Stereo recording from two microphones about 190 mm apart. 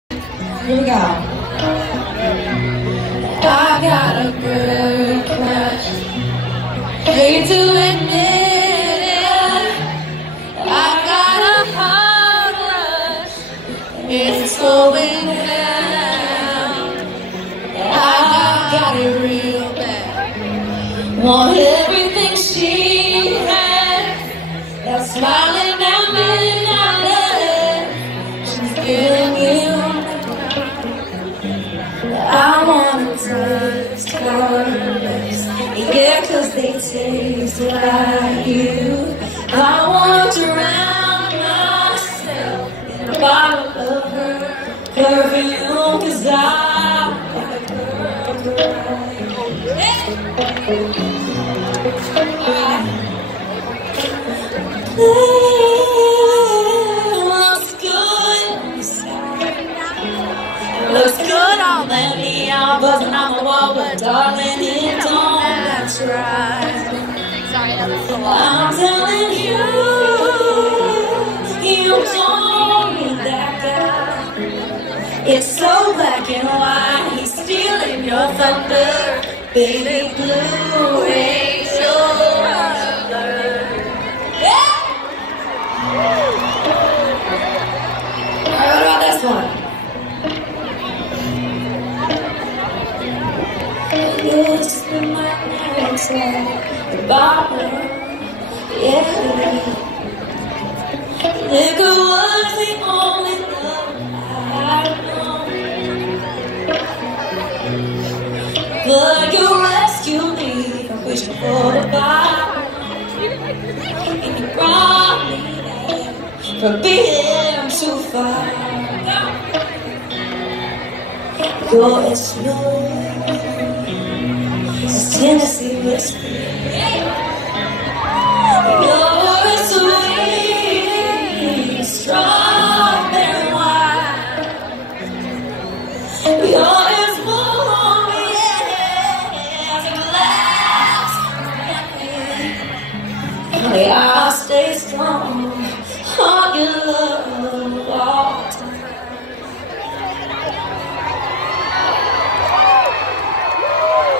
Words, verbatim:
Here we go. I got a good crush. Hate to admit it. I got a hard rush. It's going down. I got it real bad. Want everything she has. That smiling at me now. She's getting you. I wanna taste her lips, yeah, cause they taste like you. I wanna drown myself in a bottle of her perfume, cause I like her looks good on the side, looks good on that neon buzzing on the wall, but darling, it don't match right. Sorry, that was a lot. I'm telling you, you don't need that guy. It's so black and white, he's stealing your thunder, baby blue, ain't your color. Yeah! Alright, what about this one? This is my answer, the bottle, yeah. Liquor was the only love I'd known, but you rescued me from wishing for the bottle, and you brought me there from being too far. You're as slow as Tennessee whiskey. You're as sweet as strawberry wine. You're as warm, yeah, as a glass of wine. Honey, I'll stay strong on your love all the time.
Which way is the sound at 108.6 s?
40° right (ahead or behind).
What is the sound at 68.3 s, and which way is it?
Music, 40° right (ahead or behind).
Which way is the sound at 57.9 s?
40° right (ahead or behind).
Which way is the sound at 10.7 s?
5° right (ahead or behind).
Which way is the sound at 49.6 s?
40° right (ahead or behind).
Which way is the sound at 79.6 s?
40° right (ahead or behind).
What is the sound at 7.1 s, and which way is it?
Music, 30° right (ahead or behind).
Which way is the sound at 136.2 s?
35° right (ahead or behind).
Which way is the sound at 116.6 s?
35° right (ahead or behind).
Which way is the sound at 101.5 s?
40° right (ahead or behind).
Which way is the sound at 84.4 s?
40° right (ahead or behind).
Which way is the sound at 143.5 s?
40° right (ahead or behind).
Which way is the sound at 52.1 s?
35° right (ahead or behind).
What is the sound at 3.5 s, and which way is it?
Music, 5° right (ahead or behind).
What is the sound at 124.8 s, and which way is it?
Speech, 40° right (ahead or behind).